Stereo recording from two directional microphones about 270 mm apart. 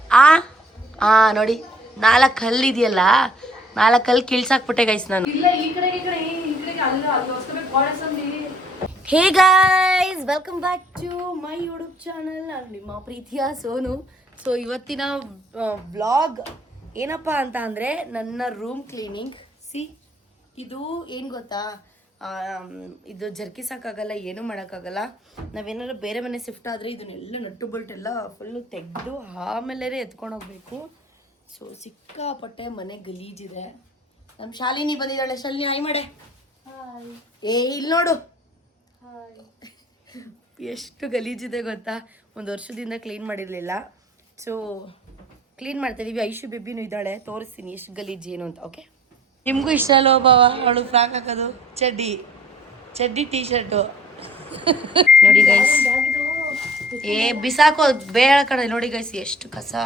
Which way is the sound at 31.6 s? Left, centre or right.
Left.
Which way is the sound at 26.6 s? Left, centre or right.
Centre.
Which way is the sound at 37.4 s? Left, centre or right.
Centre.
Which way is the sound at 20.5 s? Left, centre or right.
Left.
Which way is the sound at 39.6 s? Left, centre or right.
Centre.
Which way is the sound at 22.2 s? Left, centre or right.
Centre.